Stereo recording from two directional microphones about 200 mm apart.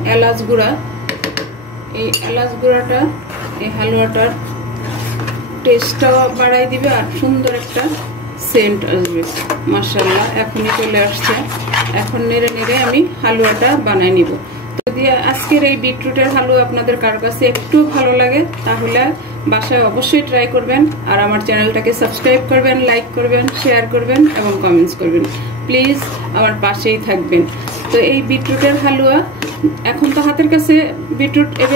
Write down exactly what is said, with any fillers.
এলাচ গুঁড়া এই এলাচ গুঁড়াটা এই হালুয়াটার টেস্টটাও বাড়াই দিবে আর সুন্দর একটা সেন্ট আসবে মাশাআল্লাহ এখনই চলে আসছে এখন নেড়ে নেড়ে আমি হালুয়াটা বানাই নিব যদি আজকের এই বিটরুটের হালুয়া আপনাদের কারো কাছে একটু ভালো লাগে তাহলে বাসায় অবশ্যই ট্রাই করবেন আর আমার চ্যানেলটাকে সাবস্ক্রাইব করবেন লাইক করবেন শেয়ার করবেন এবং কমেন্টস করবেন প্লিজ আমার পাশেই থাকবেন তো এই বিটরুটের হালুয়া এখন তো হাতের কাছে বিটরুট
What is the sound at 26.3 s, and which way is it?
Speech, 50° right (ahead or behind).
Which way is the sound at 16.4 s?
55° right (ahead or behind).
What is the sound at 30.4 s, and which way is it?
Speech, 55° right (ahead or behind).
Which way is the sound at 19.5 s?
50° right (ahead or behind).